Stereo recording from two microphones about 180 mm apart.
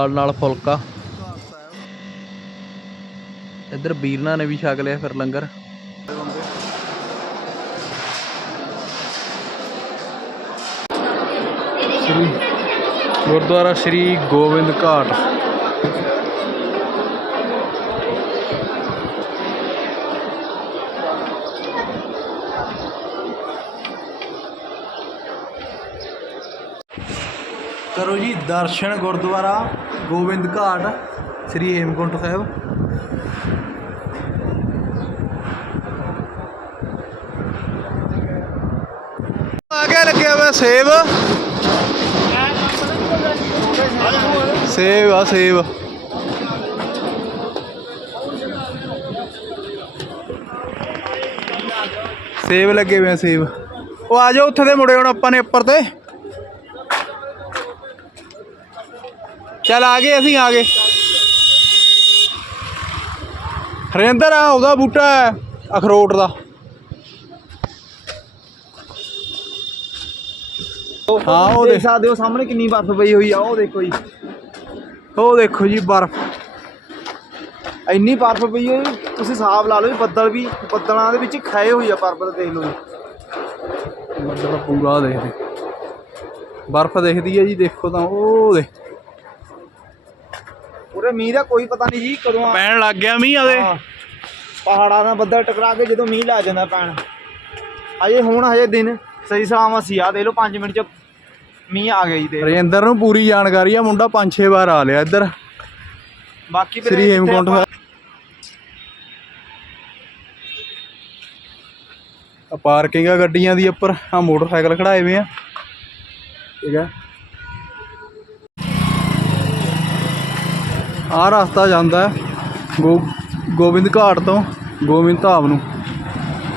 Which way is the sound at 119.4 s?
40° left (ahead or behind).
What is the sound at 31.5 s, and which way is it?
A man's voice, 15° left (ahead or behind).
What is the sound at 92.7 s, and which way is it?
Speech, centre (ahead or behind).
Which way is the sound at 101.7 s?
25° left (ahead or behind).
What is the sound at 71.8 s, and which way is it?
A man's voice, 35° right (ahead or behind).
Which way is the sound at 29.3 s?
10° left (ahead or behind).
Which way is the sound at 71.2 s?
30° left (ahead or behind).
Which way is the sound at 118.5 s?
45° left (ahead or behind).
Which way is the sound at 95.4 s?
30° right (ahead or behind).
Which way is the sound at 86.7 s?
15° left (ahead or behind).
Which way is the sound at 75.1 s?
5° left (ahead or behind).